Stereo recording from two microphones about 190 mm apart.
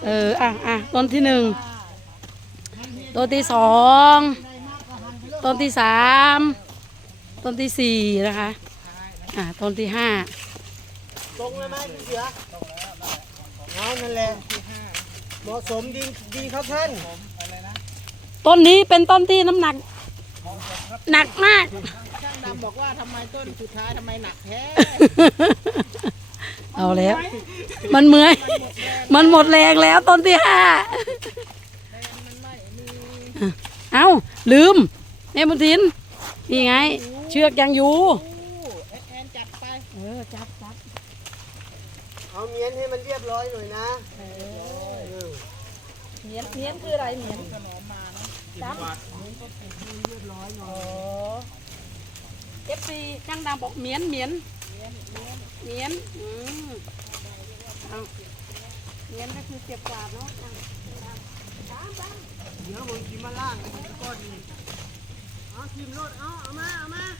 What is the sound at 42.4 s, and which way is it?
Speech, 15° right (ahead or behind).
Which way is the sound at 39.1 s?
50° right (ahead or behind).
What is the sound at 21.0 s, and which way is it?
A woman's voice, 5° right (ahead or behind).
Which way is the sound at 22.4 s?
50° right (ahead or behind).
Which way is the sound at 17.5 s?
25° right (ahead or behind).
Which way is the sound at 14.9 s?
5° right (ahead or behind).